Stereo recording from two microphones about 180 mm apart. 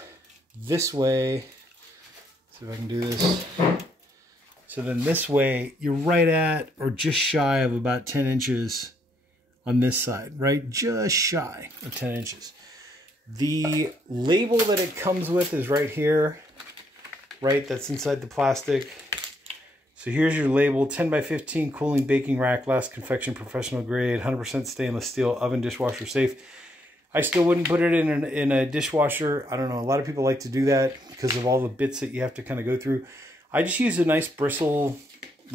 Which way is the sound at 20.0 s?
5° right (ahead or behind).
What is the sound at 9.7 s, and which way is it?
Speech, 10° right (ahead or behind).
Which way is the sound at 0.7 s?
20° right (ahead or behind).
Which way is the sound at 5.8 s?
55° right (ahead or behind).